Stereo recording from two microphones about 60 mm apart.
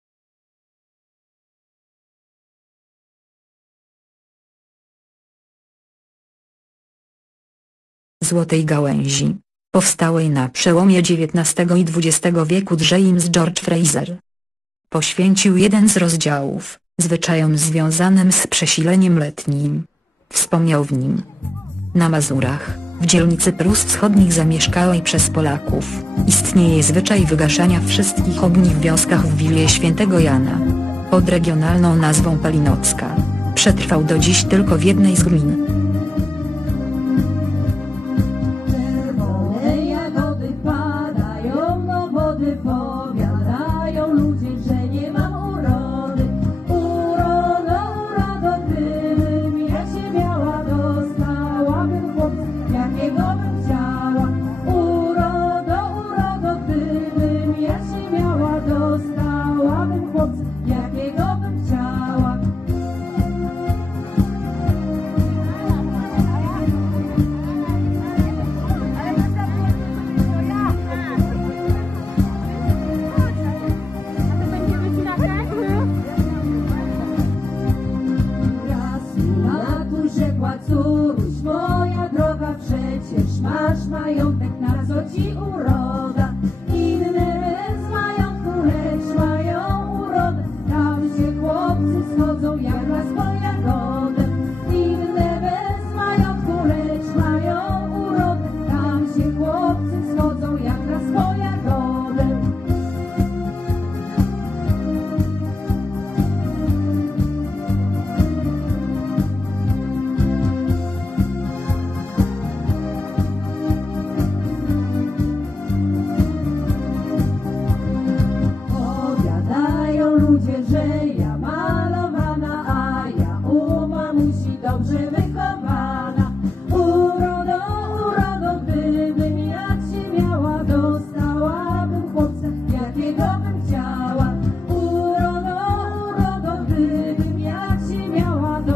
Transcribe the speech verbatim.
Złotej gałęzi, powstałej na przełomie dziewiętnastego i dwudziestego wieku James George Frazer poświęcił jeden z rozdziałów zwyczajom związanym z przesileniem letnim. Wspomniał w nim: na Mazurach, w dzielnicy Prus Wschodnich zamieszkałej przez Polaków, istnieje zwyczaj wygaszania wszystkich ogni w wioskach w Willie Świętego Jana. Pod regionalną nazwą Palinocka, przetrwał do dziś tylko w jednej z gmin. Masz majątek, na co ci uroda. Inne bez majątku, lecz mają urodę. Tam się chłopcy schodzą jak na swoją jagodę. Inne bez majątku, lecz mają urodę. Tam się chłopcy schodzą jak na swoją jagodę. Że ja malowana, a ja u mamusi dobrze wychowana. Urodo, urodo, gdybym jak się miała, dostałabym chłopca, jakiego bym chciała. Urodo, urodo, gdybym jak się miała,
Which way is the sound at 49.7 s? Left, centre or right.
Left.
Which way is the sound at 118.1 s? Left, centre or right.
Left.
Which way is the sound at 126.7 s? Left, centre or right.
Left.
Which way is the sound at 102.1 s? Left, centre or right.
Left.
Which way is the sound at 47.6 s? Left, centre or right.
Left.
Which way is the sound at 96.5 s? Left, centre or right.
Left.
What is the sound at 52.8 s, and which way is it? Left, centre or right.
Music, left.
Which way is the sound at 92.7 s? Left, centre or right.
Left.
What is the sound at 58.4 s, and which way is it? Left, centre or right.
Music, left.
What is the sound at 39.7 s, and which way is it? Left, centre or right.
Music, left.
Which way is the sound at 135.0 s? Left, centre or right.
Left.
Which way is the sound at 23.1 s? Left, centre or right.
Centre.